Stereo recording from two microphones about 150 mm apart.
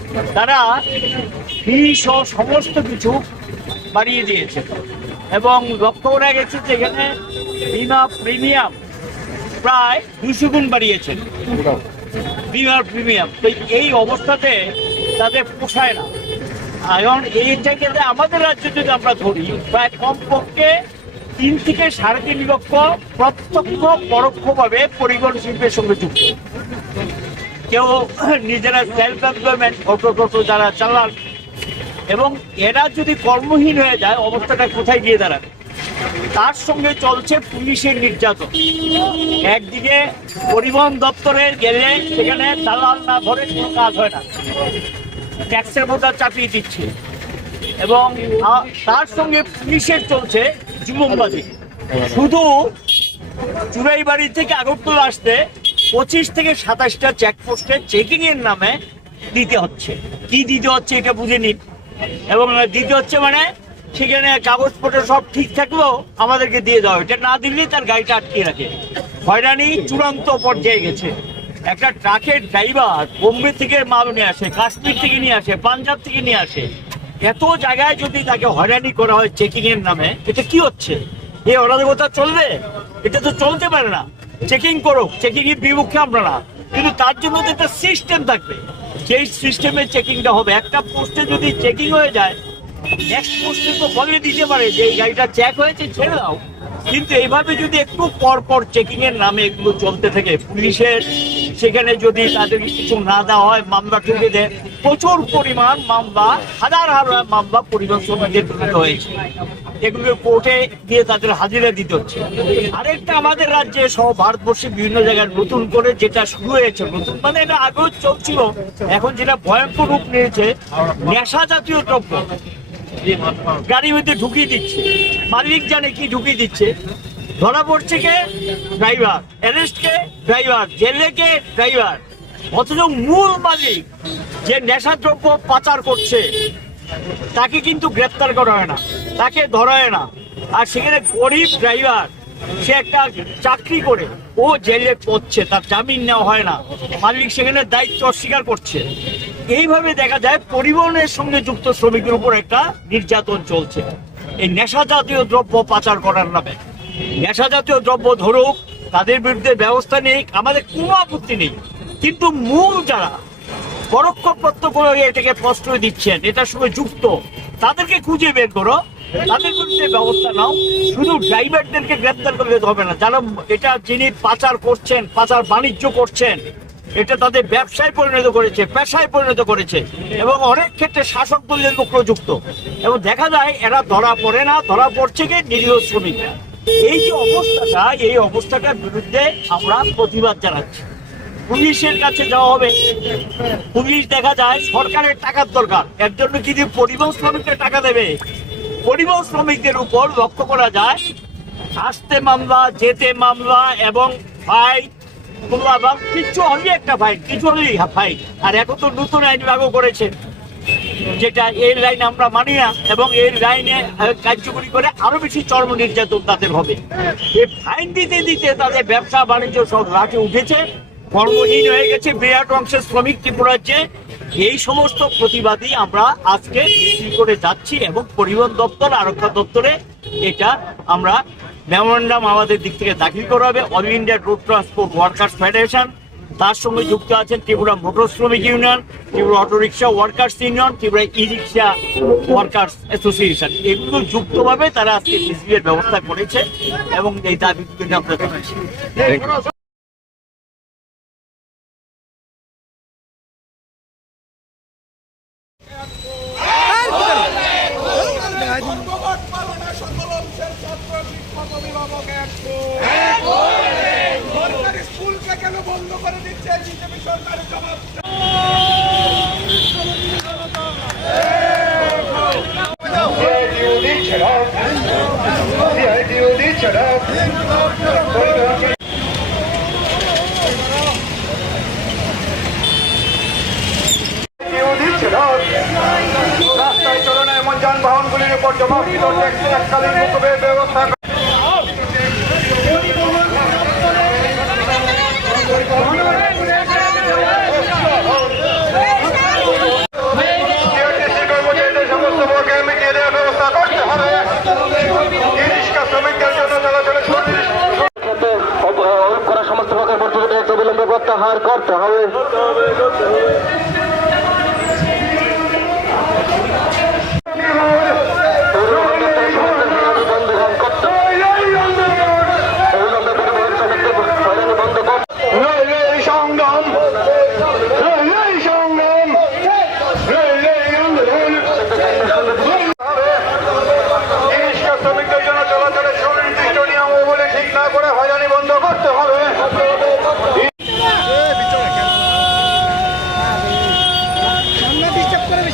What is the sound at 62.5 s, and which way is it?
A man's voice, 35° right (ahead or behind).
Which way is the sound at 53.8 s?
35° right (ahead or behind).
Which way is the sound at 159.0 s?
30° right (ahead or behind).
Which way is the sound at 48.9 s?
35° right (ahead or behind).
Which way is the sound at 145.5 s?
35° right (ahead or behind).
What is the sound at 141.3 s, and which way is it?
Speech, 35° right (ahead or behind).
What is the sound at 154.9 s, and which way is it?
Speech, 30° right (ahead or behind).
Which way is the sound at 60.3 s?
40° right (ahead or behind).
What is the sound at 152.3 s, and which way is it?
Speech, 45° right (ahead or behind).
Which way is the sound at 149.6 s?
40° right (ahead or behind).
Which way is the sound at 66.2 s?
25° right (ahead or behind).